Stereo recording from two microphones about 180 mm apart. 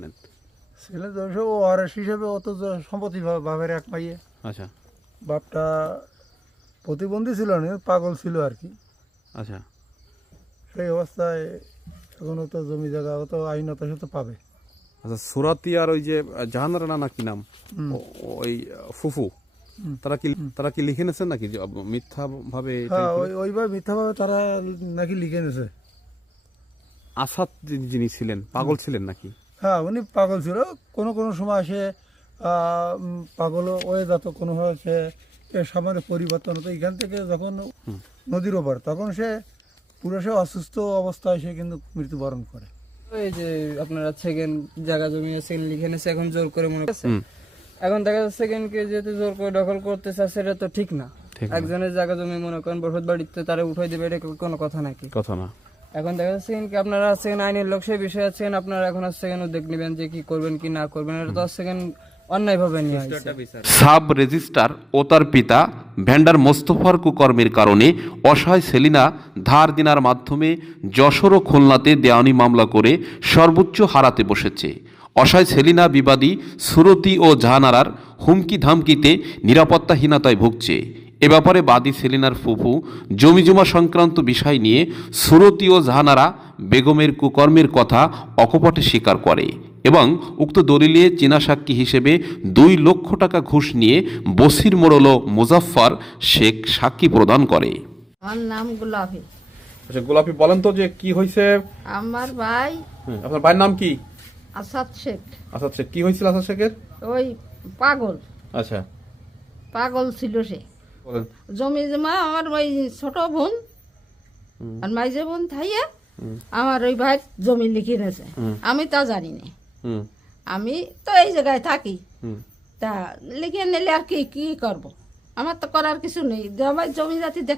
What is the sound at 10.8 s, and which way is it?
Speech, centre (ahead or behind).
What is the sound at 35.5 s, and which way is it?
Speech, 75° right (ahead or behind).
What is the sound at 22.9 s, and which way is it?
Speech, centre (ahead or behind).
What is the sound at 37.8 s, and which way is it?
Speech, centre (ahead or behind).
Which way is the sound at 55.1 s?
15° left (ahead or behind).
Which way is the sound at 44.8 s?
20° right (ahead or behind).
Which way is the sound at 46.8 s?
Centre (ahead or behind).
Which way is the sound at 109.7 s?
Centre (ahead or behind).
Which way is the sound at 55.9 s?
5° right (ahead or behind).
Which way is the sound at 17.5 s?
30° left (ahead or behind).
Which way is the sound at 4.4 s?
10° left (ahead or behind).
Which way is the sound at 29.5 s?
Centre (ahead or behind).